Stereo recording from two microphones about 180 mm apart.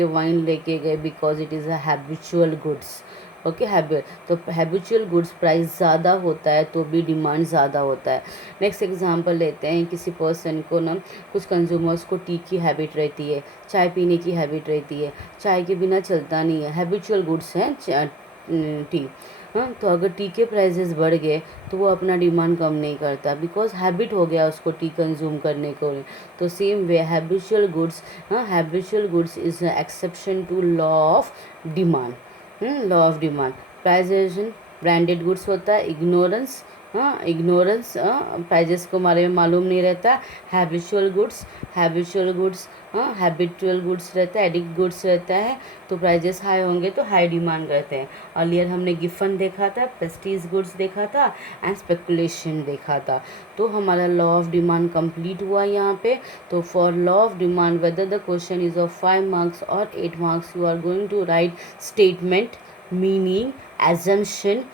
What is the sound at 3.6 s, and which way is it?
A woman's voice, 40° right (ahead or behind).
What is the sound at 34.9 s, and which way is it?
A woman's voice, 40° right (ahead or behind).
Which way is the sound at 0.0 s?
35° right (ahead or behind).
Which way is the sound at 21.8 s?
40° right (ahead or behind).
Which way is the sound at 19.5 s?
35° right (ahead or behind).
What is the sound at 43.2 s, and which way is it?
A woman's voice, 45° right (ahead or behind).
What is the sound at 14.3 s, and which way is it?
A woman's voice, 40° right (ahead or behind).